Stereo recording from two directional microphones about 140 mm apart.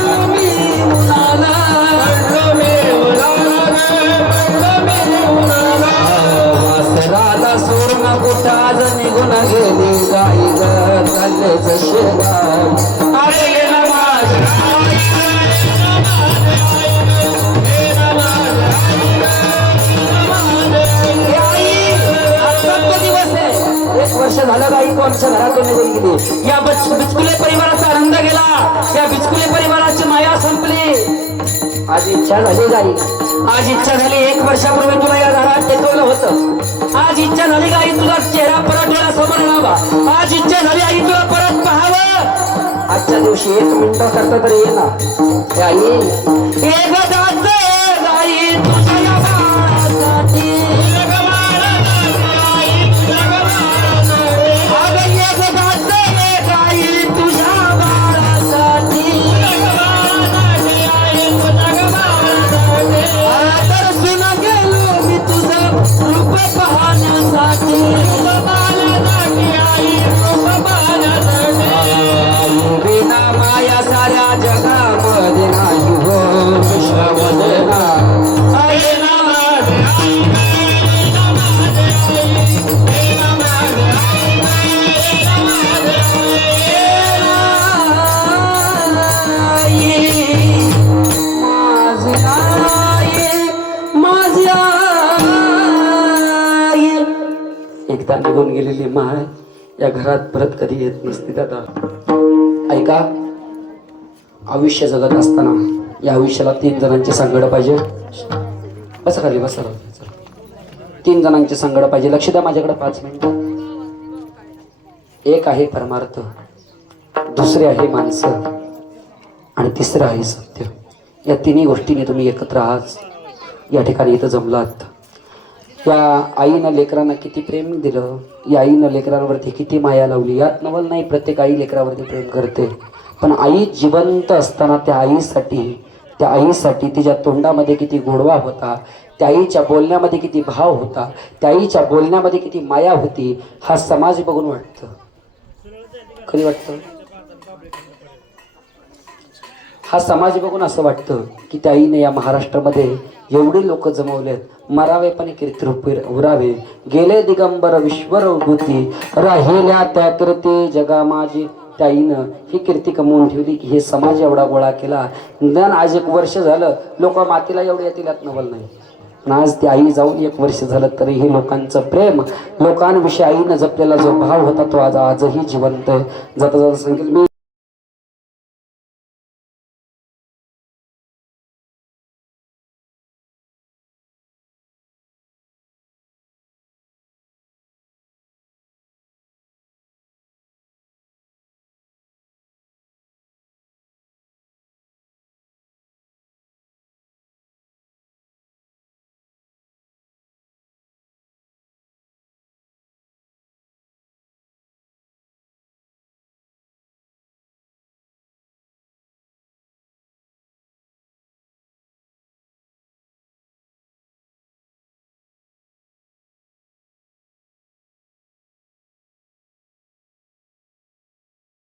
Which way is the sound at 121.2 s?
35° right (ahead or behind).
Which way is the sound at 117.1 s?
35° right (ahead or behind).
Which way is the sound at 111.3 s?
30° right (ahead or behind).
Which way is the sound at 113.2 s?
35° right (ahead or behind).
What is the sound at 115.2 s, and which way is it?
Speech, 35° right (ahead or behind).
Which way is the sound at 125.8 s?
35° right (ahead or behind).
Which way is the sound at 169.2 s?
30° right (ahead or behind).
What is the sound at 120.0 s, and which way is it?
Speech, 20° right (ahead or behind).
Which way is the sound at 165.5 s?
30° right (ahead or behind).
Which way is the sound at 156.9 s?
35° right (ahead or behind).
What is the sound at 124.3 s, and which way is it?
Speech, 30° right (ahead or behind).